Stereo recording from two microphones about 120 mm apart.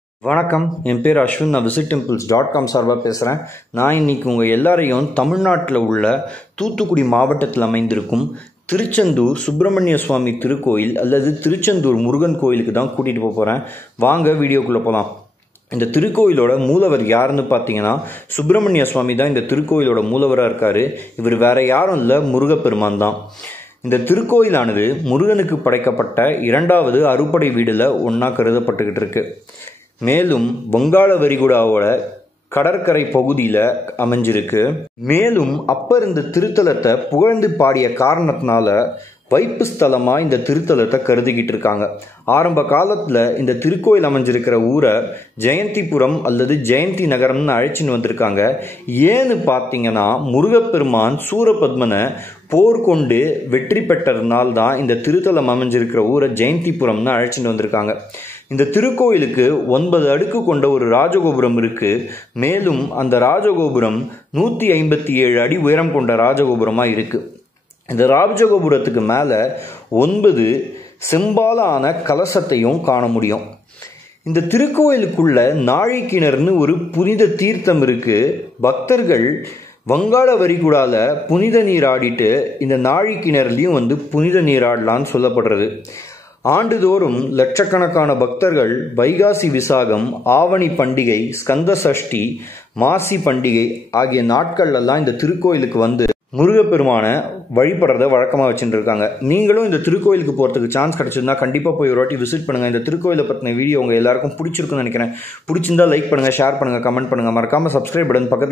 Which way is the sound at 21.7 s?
20° left (ahead or behind).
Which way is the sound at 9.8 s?
15° left (ahead or behind).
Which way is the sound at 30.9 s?
15° left (ahead or behind).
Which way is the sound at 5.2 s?
Centre (ahead or behind).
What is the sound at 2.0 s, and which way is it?
A man's voice, 25° left (ahead or behind).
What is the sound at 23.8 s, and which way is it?
A man's voice, 20° left (ahead or behind).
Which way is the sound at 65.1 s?
20° left (ahead or behind).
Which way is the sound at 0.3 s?
10° left (ahead or behind).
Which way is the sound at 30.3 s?
5° left (ahead or behind).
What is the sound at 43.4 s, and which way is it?
A man's voice, 20° left (ahead or behind).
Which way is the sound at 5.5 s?
10° left (ahead or behind).